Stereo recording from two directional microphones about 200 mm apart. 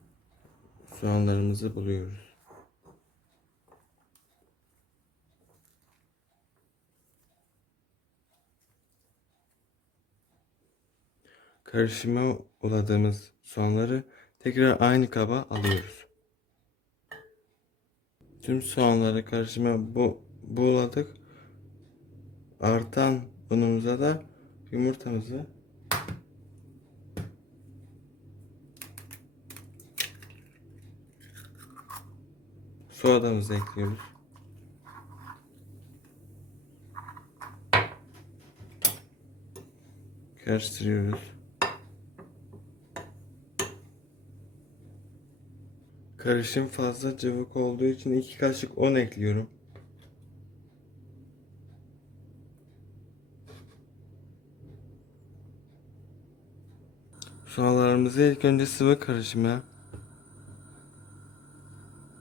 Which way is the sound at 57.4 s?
55° left (ahead or behind).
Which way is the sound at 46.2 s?
55° left (ahead or behind).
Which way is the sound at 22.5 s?
55° left (ahead or behind).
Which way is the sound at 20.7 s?
55° left (ahead or behind).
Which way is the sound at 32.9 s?
50° left (ahead or behind).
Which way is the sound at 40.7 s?
60° left (ahead or behind).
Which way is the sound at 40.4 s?
60° left (ahead or behind).